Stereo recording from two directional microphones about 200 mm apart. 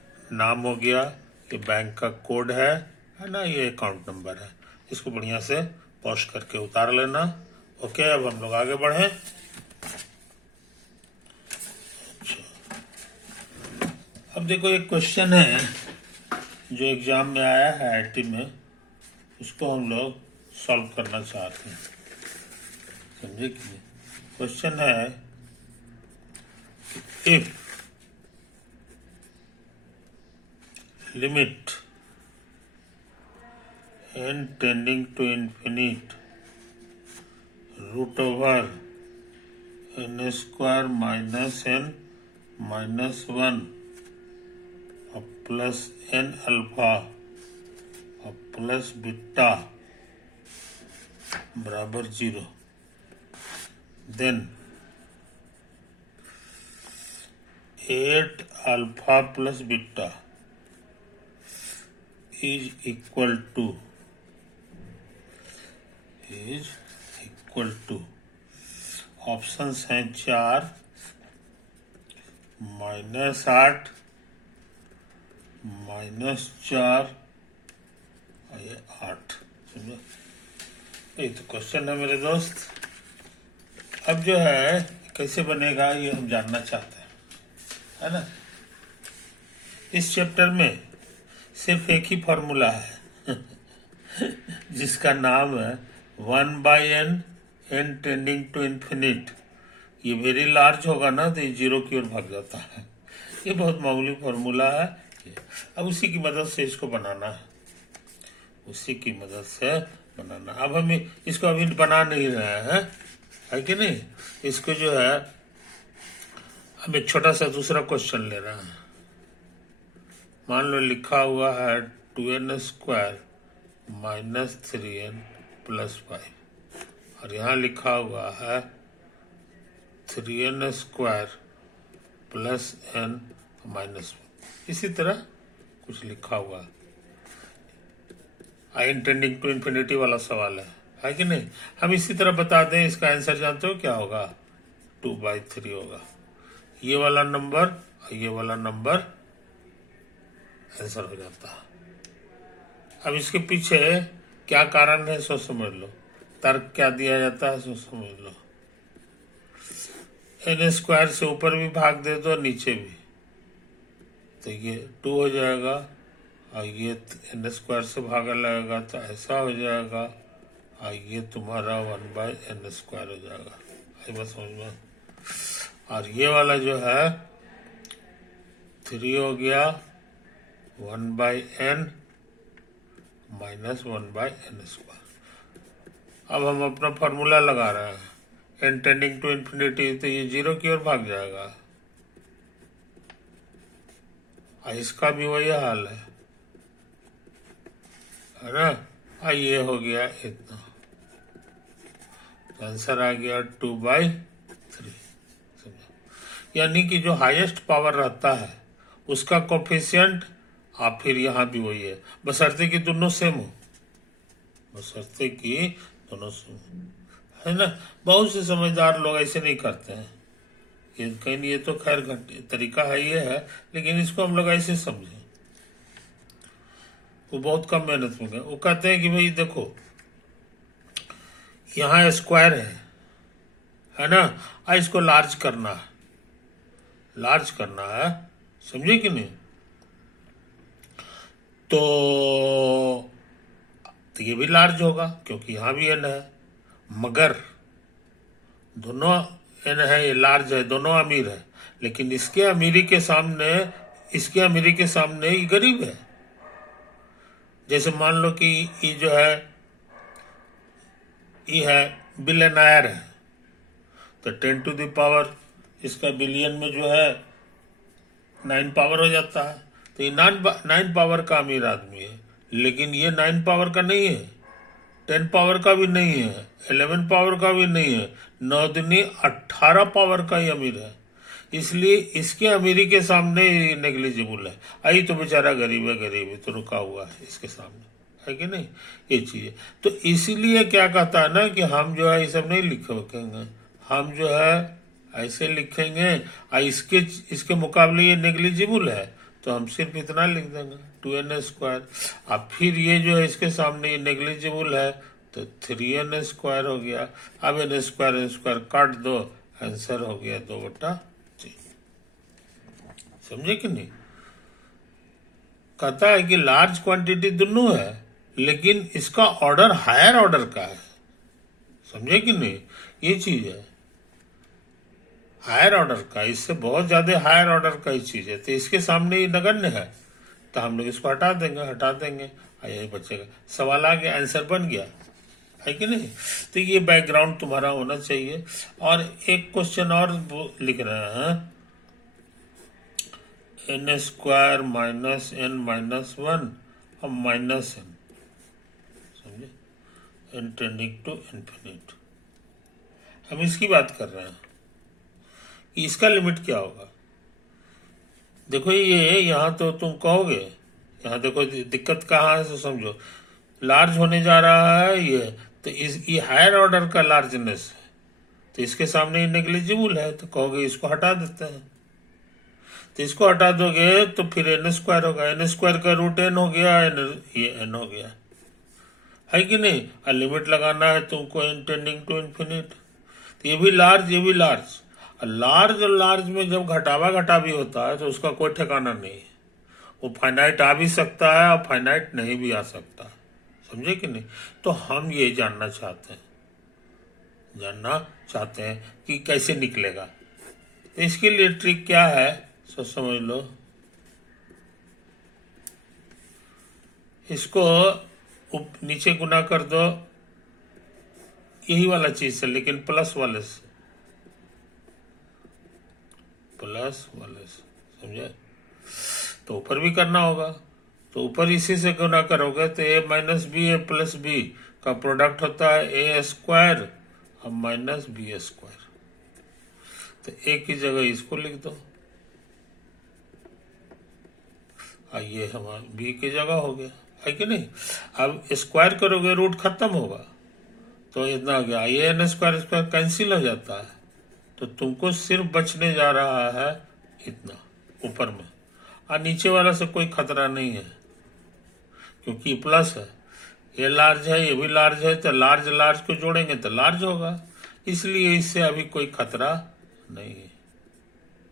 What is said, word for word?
नाम हो गया, ये बैंक का कोड है है ना, ये अकाउंट नंबर है। इसको बढ़िया से पॉश करके उतार लेना। ओके, अब हम लोग आगे बढ़े। अब देखो एक क्वेश्चन है जो एग्जाम में आया है आई आई टी में, उसको हम लोग सॉल्व करना चाहते हैं, समझे कि क्वेश्चन है if limit n tending to infinite root over n square minus n minus one plus n alpha plus beta बराबर zero, then eight alpha plus beta is equal two is equal two options हैं चार, minus आठ, minus चार और ये आठ। समझो, ये तो क्वेश्चन है मेरे दोस्त। अब जो है कैसे बनेगा ये हम जानना चाहते हैं, है ना। इस चैप्टर में सिर्फ एक ही फॉर्मूला है जिसका नाम है one by N N tending to infinite. ये वेरी लार्ज होगा ना तो ये जीरो की ओर भाग जाता है। ये बहुत मामूली फॉर्मूला है। अब उसी की मदद से इसको बनाना है, उसी की मदद से बनाना। अब हम इसको अभी बना नहीं रहे हैं, है कि नहीं। इसको जो है हम एक छोटा सा दूसरा क्वेश्चन ले रहे हैं। मान लो लिखा हुआ है to N square minus three N plus five, और यहाँ लिखा हुआ है three N square plus N minus one. इसी तरह कुछ लिखा हुआ है। आई इंटेंडिंग टू इन्फिनिटी वाला सवाल है, है कि नहीं। हम इसी तरह बता दें, इसका आंसर जानते हो क्या होगा, टू बाई थ्री होगा। ये वाला नंबर और ये वाला नंबर आंसर हो जाता है। अब इसके पीछे क्या कारण है सो समझ लो, तर्क क्या दिया जाता है सो समझ लो। एन स्क्वायर से ऊपर भी भाग दे दो नीचे भी, तो ये टू हो जाएगा, और ये एन स्क्वायर से भागा लगेगा तो ऐसा हो जाएगा, और ये तुम्हारा वन बाई एन स्क्वायर हो जाएगा। आई बात समझ में। और ये वाला जो है थ्री हो गया one by N minus one by N square. अब हम अपना फॉर्मूला लगा रहे हैं, एन टेंडिंग टू इन्फिनिटी, तो ये जीरो की ओर भाग जाएगा। और इसका भी वही हाल है, है ना। और ये हो गया इतना, आंसर आ गया टू बाई थ्री। यानी कि जो हाईएस्ट पावर रहता है उसका कोफिशिएंट, और फिर यहाँ भी वही है, बशर्ते कि दोनों सेम हो, बशर्ते कि दोनों सेम हो, है ना। बहुत से समझदार लोग ऐसे नहीं करते हैं, ये कहीं ये तो खैर तरीका है ये है, लेकिन इसको हम लोग ऐसे समझें वो बहुत कम मेहनत में गए। वो कहते हैं कि भाई देखो यहाँ स्क्वायर है, है ना। आ इसको लार्ज करना है, लार्ज करना है, समझे कि नहीं। तो, तो ये भी लार्ज होगा क्योंकि यहां भी एन है, मगर दोनों एन है, ये लार्ज है, दोनों अमीर है, लेकिन इसके अमीरी के सामने इसके अमीरी के सामने ये गरीब है। जैसे मान लो कि ये जो है ये है बिलियनर है, तो टेन टू द पावर इसका बिलियन में जो है नाइन पावर हो जाता है। तो ये नाइन नाइन पावर का अमीर आदमी है, लेकिन ये नाइन पावर का नहीं है, टेन पावर का भी नहीं है, इलेवन पावर का भी नहीं है, नौ दुनी अट्ठारह पावर का ही अमीर है। इसलिए इसके अमीरी के सामने नेग्लिजिबल है। आई तो बेचारा गरीब है, गरीब है तो रुका हुआ है इसके सामने, है कि नहीं, ये चीज। तो इसीलिए क्या कहता है ना कि हम जो है ये सब नहीं लिखेंगे, हम जो है ऐसे लिखेंगे, इसके इसके मुकाबले ये नेग्लिजिबल है तो हम सिर्फ इतना लिख देंगे टू एन स्क्वायर। अब फिर ये जो है इसके सामने ये नेग्लिजिबल है तो थ्री एन स्क्वायर हो गया। अब एन स्क्वायर एन स्क्वायर काट दो, आंसर हो गया दो बटा तीन। समझे कि नहीं। कहता है कि लार्ज क्वांटिटी दोनों है, लेकिन इसका ऑर्डर हायर ऑर्डर का है। समझे कि नहीं, ये चीज है हायर ऑर्डर का, इससे बहुत ज्यादा हायर ऑर्डर का ही चीज है। तो इसके सामने ये नगण्य है तो हम लोग इसको हटा देंगे, हटा देंगे यही बचेगा। सवाल आ गया, आंसर बन गया, है कि नहीं। तो ये बैकग्राउंड तुम्हारा होना चाहिए। और एक क्वेश्चन और लिख रहे हैं, N square minus N minus one और माइनस एन, समझे, एन टेंडिंग टू इन्फिनिट। हम इसकी बात कर रहे हैं, इसका लिमिट क्या होगा। देखो ये यहां तो तुम कहोगे, यहां देखो दिक्कत कहाँ है, तो समझो लार्ज होने जा रहा है ये, तो इस ये हायर ऑर्डर का लार्जनेस है, तो इसके सामने ये नेग्लिजिबल है, तो कहोगे इसको हटा देते हैं। तो इसको हटा दोगे तो फिर एन स्क्वायर होगा, एन स्क्वायर का रूट एन हो गया, एन ये एन हो गया, है कि नहीं। और लिमिट लगाना है तुमको एन टेंडिंग टू इन्फिनिट। तो ये भी लार्ज, ये भी लार्ज। लार्ज और लार्ज में जब घटावा घटावी होता है तो उसका कोई ठिकाना नहीं है, वो फाइनाइट आ भी सकता है और फाइनाइट नहीं भी आ सकता, समझे कि नहीं। तो हम ये जानना चाहते हैं, जानना चाहते हैं कि कैसे निकलेगा। इसके लिए ट्रिक क्या है, सब समझ लो। इसको उप, नीचे गुना कर दो यही वाला चीज से, लेकिन प्लस वाले से, प्लस वाले से, समझे। तो ऊपर भी करना होगा, तो ऊपर इसी से गुना करोगे तो ए माइनस बी ए प्लस बी का प्रोडक्ट होता है ए स्क्वायर और माइनस बी स्क्वायर। तो ए की जगह इसको लिख दो, और ये हमारा बी की जगह हो गया, है कि नहीं। अब स्क्वायर करोगे रूट खत्म होगा, तो इतना हो गया, ये एन स्क्वायर स्क्वायर कैंसिल हो जाता है, तो तुमको सिर्फ बचने जा रहा है इतना ऊपर में, और नीचे वाला से कोई खतरा नहीं है क्योंकि प्लस है, ये लार्ज है ये भी लार्ज है, तो लार्ज लार्ज को जोड़ेंगे तो लार्ज होगा, इसलिए इससे अभी कोई खतरा नहीं है।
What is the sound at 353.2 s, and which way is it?
A man's voice, 20° right (ahead or behind).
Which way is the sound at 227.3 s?
20° right (ahead or behind).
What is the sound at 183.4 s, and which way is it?
Speech, 20° right (ahead or behind).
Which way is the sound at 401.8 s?
20° right (ahead or behind).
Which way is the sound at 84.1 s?
20° right (ahead or behind).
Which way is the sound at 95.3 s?
30° right (ahead or behind).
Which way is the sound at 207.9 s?
20° right (ahead or behind).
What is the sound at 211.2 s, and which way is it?
A man's voice, 20° right (ahead or behind).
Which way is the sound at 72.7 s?
30° right (ahead or behind).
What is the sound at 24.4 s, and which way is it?
Speech, 30° right (ahead or behind).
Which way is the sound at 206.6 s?
15° right (ahead or behind).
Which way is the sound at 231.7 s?
20° right (ahead or behind).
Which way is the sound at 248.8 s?
15° right (ahead or behind).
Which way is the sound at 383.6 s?
20° right (ahead or behind).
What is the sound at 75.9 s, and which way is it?
Speech, 30° right (ahead or behind).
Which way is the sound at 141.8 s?
20° right (ahead or behind).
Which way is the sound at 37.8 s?
25° right (ahead or behind).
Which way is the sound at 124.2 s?
20° right (ahead or behind).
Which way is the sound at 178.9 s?
20° right (ahead or behind).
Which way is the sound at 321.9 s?
15° right (ahead or behind).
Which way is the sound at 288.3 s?
15° right (ahead or behind).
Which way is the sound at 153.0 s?
10° right (ahead or behind).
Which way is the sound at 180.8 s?
20° right (ahead or behind).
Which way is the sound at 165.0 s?
20° right (ahead or behind).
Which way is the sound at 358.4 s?
20° right (ahead or behind).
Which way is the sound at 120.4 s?
20° right (ahead or behind).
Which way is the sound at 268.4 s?
30° right (ahead or behind).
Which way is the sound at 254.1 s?
15° right (ahead or behind).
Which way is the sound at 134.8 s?
20° right (ahead or behind).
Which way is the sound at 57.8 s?
30° right (ahead or behind).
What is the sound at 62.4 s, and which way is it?
Speech, 30° right (ahead or behind).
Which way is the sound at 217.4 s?
20° right (ahead or behind).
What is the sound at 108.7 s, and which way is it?
A man's voice, 30° right (ahead or behind).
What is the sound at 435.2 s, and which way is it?
A man's voice, 20° right (ahead or behind).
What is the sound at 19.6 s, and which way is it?
Speech, 35° right (ahead or behind).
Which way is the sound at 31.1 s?
30° right (ahead or behind).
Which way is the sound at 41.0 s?
30° right (ahead or behind).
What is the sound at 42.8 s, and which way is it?
Speech, 25° right (ahead or behind).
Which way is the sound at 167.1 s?
20° right (ahead or behind).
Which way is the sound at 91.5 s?
30° right (ahead or behind).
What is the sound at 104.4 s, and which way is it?
A man's voice, 30° right (ahead or behind).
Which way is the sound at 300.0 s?
20° right (ahead or behind).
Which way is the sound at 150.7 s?
15° right (ahead or behind).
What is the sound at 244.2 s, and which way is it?
A man's voice, 15° right (ahead or behind).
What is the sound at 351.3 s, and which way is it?
A man's voice, 25° right (ahead or behind).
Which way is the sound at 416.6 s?
20° right (ahead or behind).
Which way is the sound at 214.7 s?
15° right (ahead or behind).